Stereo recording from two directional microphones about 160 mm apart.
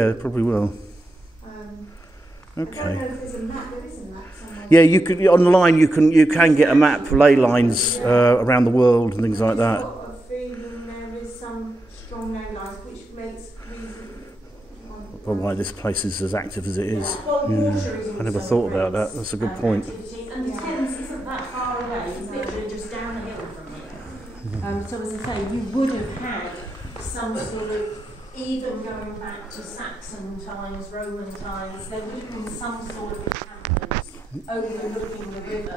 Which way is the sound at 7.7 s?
15° left (ahead or behind).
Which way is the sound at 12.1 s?
25° left (ahead or behind).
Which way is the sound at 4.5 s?
15° left (ahead or behind).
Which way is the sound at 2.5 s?
20° left (ahead or behind).